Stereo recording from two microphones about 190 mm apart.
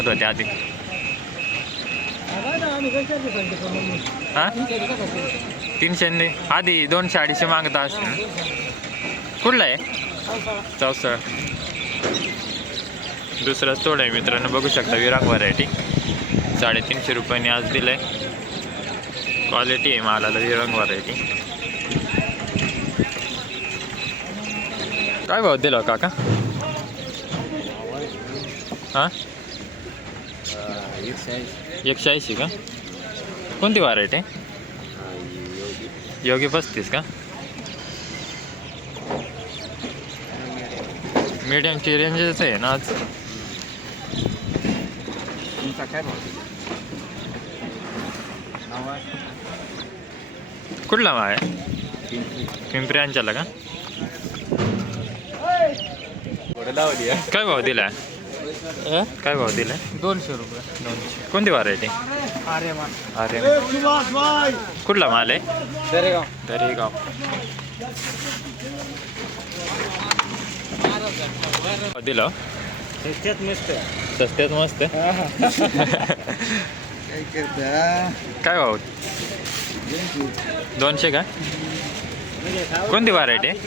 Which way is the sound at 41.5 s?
25° left (ahead or behind).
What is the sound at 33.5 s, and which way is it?
A man's voice, 35° left (ahead or behind).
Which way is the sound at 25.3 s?
20° left (ahead or behind).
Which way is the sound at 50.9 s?
15° left (ahead or behind).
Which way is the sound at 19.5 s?
5° left (ahead or behind).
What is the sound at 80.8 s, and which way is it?
Speech, 25° left (ahead or behind).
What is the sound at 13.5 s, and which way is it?
Speech, 10° left (ahead or behind).